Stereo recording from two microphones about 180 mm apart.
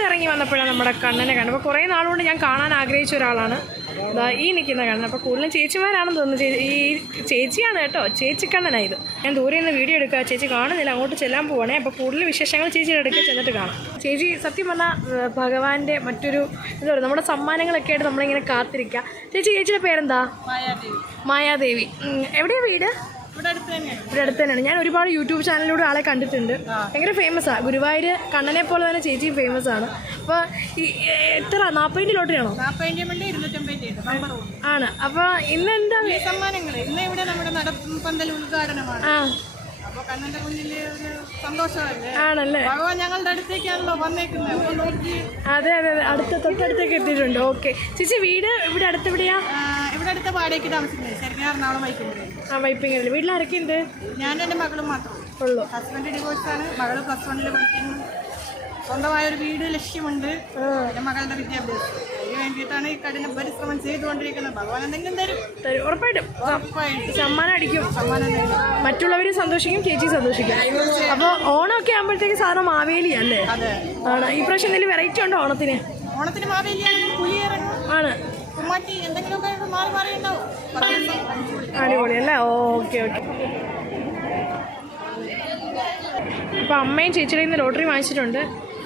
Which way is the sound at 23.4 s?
Centre (ahead or behind).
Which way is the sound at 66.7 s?
5° right (ahead or behind).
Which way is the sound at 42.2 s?
25° left (ahead or behind).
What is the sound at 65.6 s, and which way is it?
A woman's voice, 20° left (ahead or behind).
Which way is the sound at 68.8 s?
20° left (ahead or behind).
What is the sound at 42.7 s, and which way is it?
A woman's voice, centre (ahead or behind).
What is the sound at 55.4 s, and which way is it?
Speech, 15° left (ahead or behind).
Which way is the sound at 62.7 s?
Centre (ahead or behind).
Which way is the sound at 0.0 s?
Centre (ahead or behind).